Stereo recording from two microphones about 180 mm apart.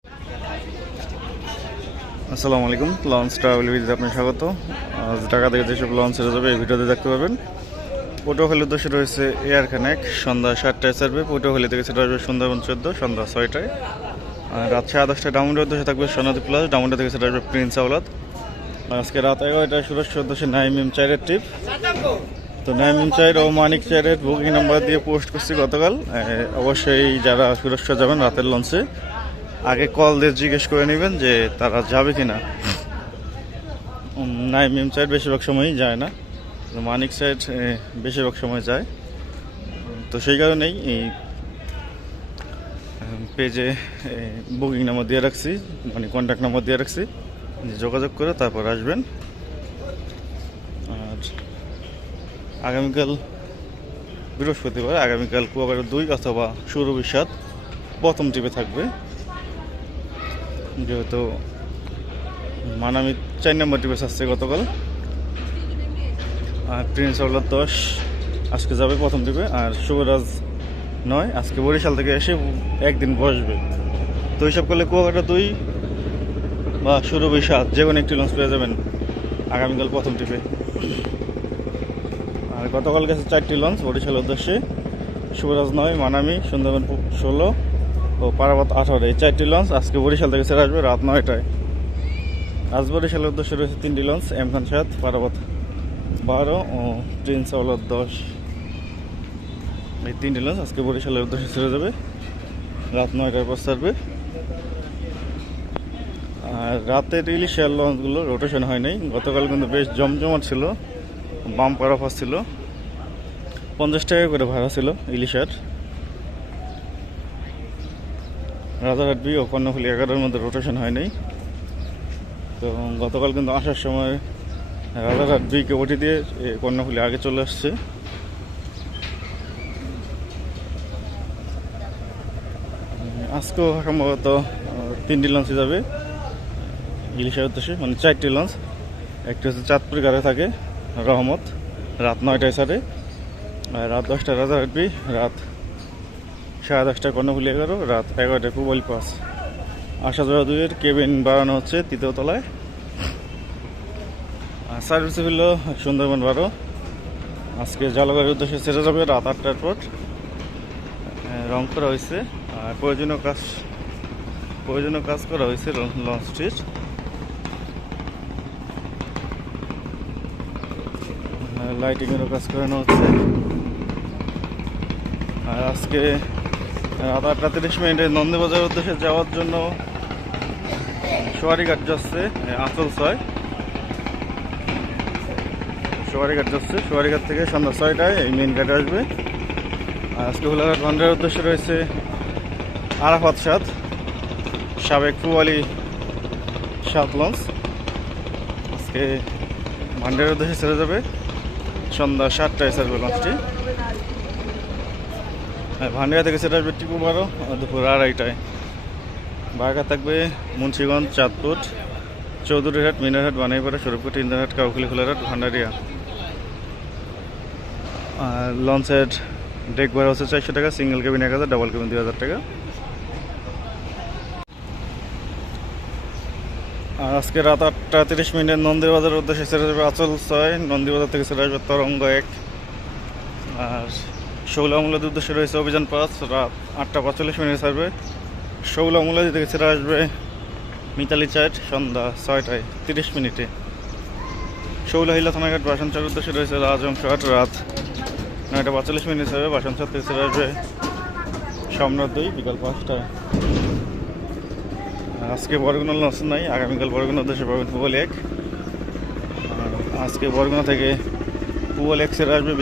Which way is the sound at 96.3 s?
35° right (ahead or behind).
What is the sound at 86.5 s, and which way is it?
Speech, 30° right (ahead or behind).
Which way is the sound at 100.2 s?
25° right (ahead or behind).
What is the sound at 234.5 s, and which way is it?
Speech, 5° right (ahead or behind).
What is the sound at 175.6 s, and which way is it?
Speech, 20° right (ahead or behind).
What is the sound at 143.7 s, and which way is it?
Speech, 25° right (ahead or behind).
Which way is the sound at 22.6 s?
35° right (ahead or behind).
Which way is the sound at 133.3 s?
30° right (ahead or behind).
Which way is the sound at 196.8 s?
30° right (ahead or behind).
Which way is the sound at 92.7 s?
25° right (ahead or behind).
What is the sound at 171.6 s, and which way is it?
Speech, 25° right (ahead or behind).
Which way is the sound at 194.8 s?
5° right (ahead or behind).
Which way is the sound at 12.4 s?
5° right (ahead or behind).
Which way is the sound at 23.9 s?
30° right (ahead or behind).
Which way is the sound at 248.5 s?
5° right (ahead or behind).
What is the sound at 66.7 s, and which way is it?
A man's voice, 15° right (ahead or behind).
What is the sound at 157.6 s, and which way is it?
Speech, 30° right (ahead or behind).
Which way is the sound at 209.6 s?
25° right (ahead or behind).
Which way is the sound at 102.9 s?
45° right (ahead or behind).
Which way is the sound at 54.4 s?
20° right (ahead or behind).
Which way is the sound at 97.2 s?
35° right (ahead or behind).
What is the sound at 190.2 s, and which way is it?
Speech, 5° right (ahead or behind).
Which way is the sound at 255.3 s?
20° right (ahead or behind).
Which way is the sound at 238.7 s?
25° right (ahead or behind).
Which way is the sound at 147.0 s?
35° right (ahead or behind).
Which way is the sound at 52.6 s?
Centre (ahead or behind).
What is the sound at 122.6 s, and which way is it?
Speech, 30° right (ahead or behind).